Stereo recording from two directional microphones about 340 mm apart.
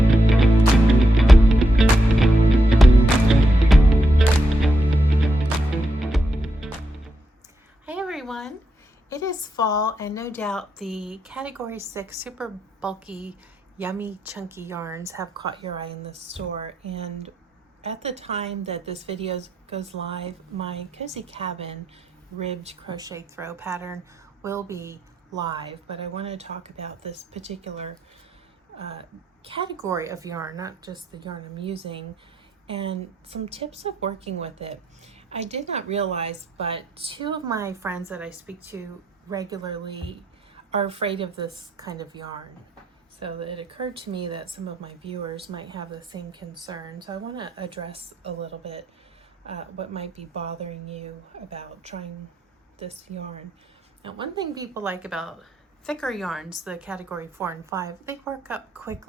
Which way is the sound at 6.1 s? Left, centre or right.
Centre.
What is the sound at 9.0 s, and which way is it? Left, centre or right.
Speech, centre.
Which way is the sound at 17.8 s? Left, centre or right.
Centre.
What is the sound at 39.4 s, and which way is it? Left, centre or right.
A woman's voice, centre.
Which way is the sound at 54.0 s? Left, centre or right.
Centre.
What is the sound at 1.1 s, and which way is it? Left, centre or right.
Music, centre.